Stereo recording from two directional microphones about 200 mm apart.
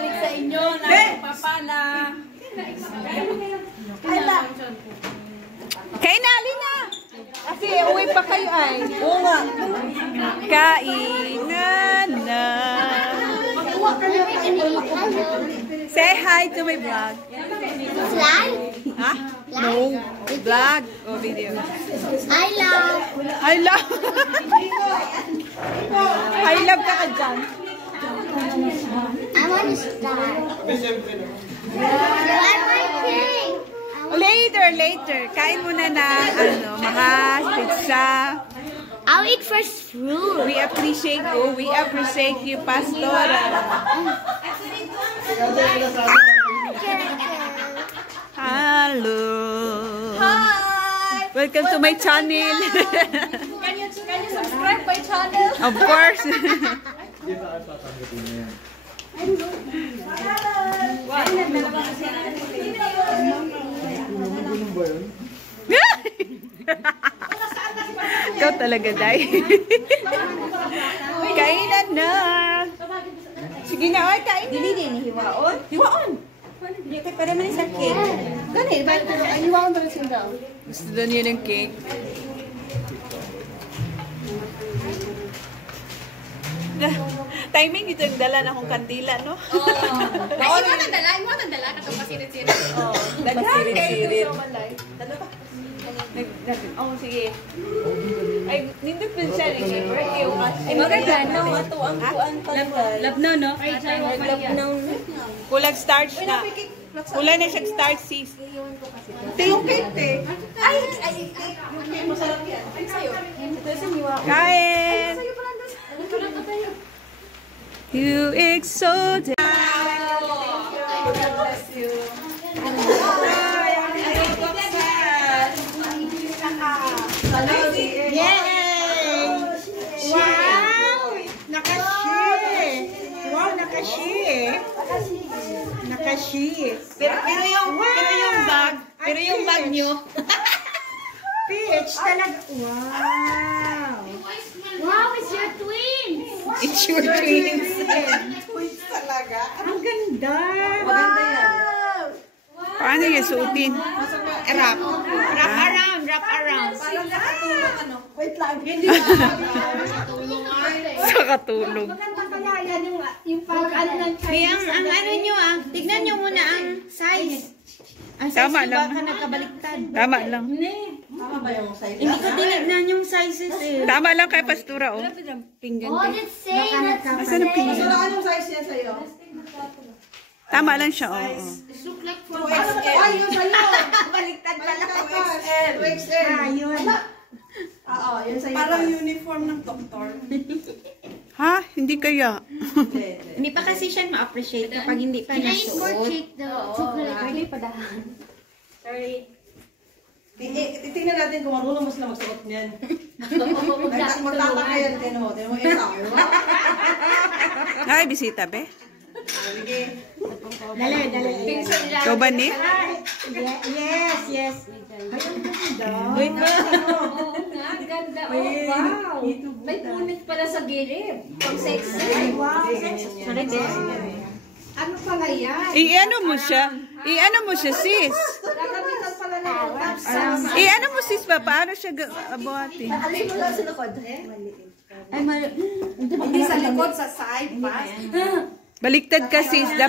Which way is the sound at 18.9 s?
25° right (ahead or behind).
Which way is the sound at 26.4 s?
15° right (ahead or behind).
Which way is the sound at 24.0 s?
15° right (ahead or behind).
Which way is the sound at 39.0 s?
25° right (ahead or behind).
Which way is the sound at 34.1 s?
20° right (ahead or behind).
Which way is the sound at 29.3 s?
20° right (ahead or behind).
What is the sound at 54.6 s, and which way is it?
A woman's voice, 10° right (ahead or behind).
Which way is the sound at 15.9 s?
10° right (ahead or behind).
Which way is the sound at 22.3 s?
25° right (ahead or behind).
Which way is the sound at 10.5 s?
10° right (ahead or behind).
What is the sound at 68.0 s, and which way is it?
A woman's voice, 10° right (ahead or behind).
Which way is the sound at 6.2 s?
25° right (ahead or behind).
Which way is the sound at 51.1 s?
5° right (ahead or behind).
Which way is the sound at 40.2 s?
Centre (ahead or behind).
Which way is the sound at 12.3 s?
5° right (ahead or behind).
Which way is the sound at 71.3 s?
10° right (ahead or behind).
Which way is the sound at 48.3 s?
20° right (ahead or behind).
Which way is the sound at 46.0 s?
15° right (ahead or behind).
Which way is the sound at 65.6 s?
Centre (ahead or behind).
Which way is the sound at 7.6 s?
20° right (ahead or behind).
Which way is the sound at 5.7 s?
5° right (ahead or behind).